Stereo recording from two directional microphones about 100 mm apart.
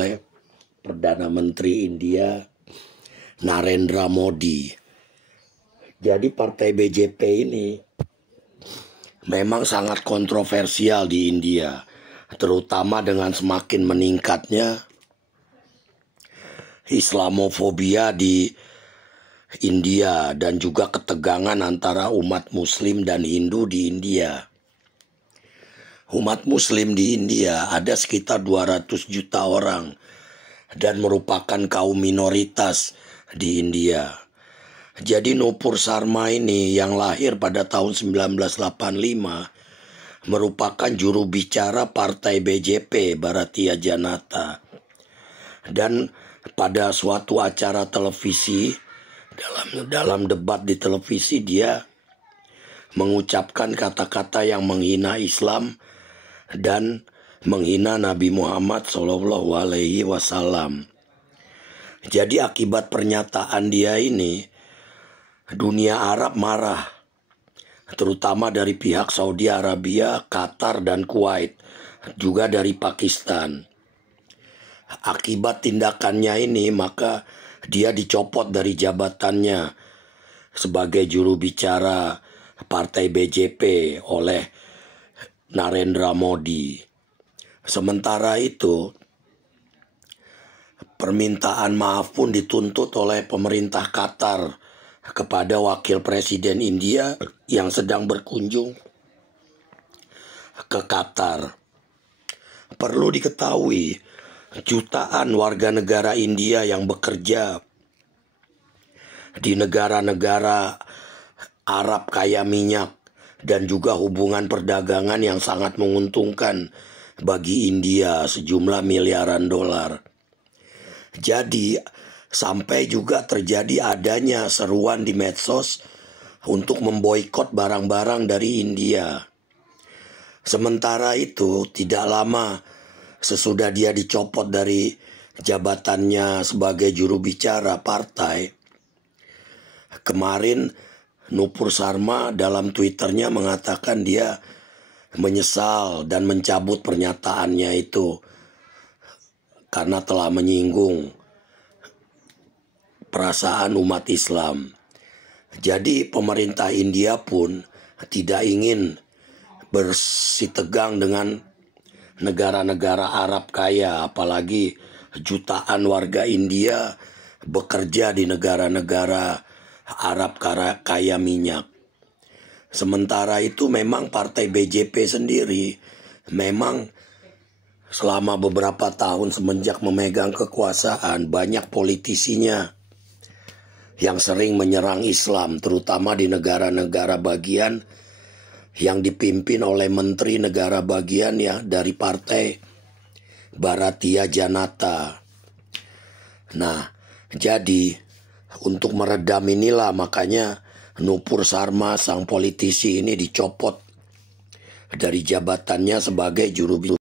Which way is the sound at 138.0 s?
40° right (ahead or behind).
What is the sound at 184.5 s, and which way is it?
Speech, 30° right (ahead or behind).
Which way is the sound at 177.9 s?
20° right (ahead or behind).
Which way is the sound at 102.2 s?
30° right (ahead or behind).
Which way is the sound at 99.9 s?
20° right (ahead or behind).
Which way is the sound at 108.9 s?
15° right (ahead or behind).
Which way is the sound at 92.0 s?
25° right (ahead or behind).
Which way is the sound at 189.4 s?
45° right (ahead or behind).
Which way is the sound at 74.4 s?
35° right (ahead or behind).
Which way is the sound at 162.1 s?
25° right (ahead or behind).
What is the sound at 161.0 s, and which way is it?
Speech, 35° right (ahead or behind).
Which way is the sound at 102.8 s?
25° right (ahead or behind).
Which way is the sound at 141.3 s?
25° right (ahead or behind).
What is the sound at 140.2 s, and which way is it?
Speech, 40° right (ahead or behind).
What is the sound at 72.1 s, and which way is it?
Speech, 15° right (ahead or behind).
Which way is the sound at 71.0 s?
15° right (ahead or behind).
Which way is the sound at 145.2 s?
35° right (ahead or behind).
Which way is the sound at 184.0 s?
40° right (ahead or behind).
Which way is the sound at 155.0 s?
35° right (ahead or behind).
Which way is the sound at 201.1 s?
45° right (ahead or behind).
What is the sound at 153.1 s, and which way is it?
Speech, 25° right (ahead or behind).